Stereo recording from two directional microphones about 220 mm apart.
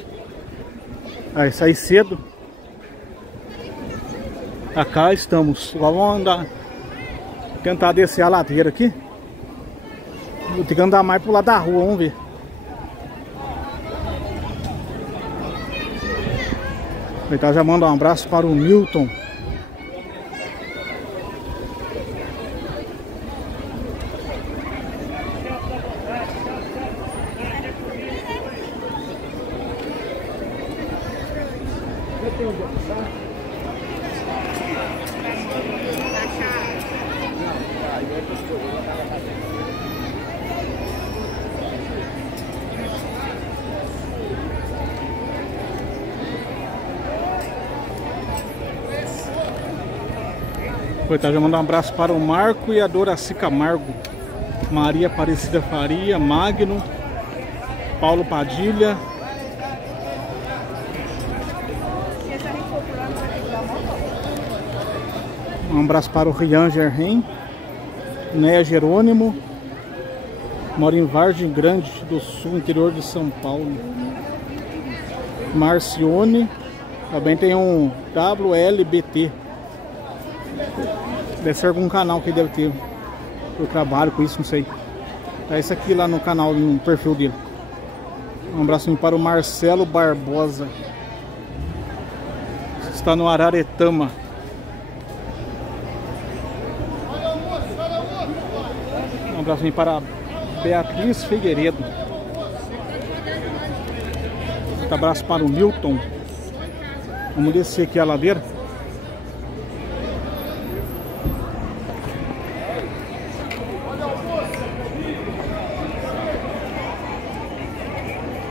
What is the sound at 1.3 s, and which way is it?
Speech, 15° left (ahead or behind).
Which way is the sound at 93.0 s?
Centre (ahead or behind).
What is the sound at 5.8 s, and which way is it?
Speech, 10° left (ahead or behind).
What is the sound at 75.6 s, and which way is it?
Speech, 20° left (ahead or behind).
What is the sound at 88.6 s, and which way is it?
Speech, 20° left (ahead or behind).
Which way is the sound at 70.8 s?
25° left (ahead or behind).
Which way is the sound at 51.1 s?
Centre (ahead or behind).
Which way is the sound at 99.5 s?
5° right (ahead or behind).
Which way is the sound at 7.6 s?
10° left (ahead or behind).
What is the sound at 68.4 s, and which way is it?
Speech, 20° left (ahead or behind).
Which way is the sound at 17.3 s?
15° left (ahead or behind).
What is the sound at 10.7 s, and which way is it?
Speech, 15° left (ahead or behind).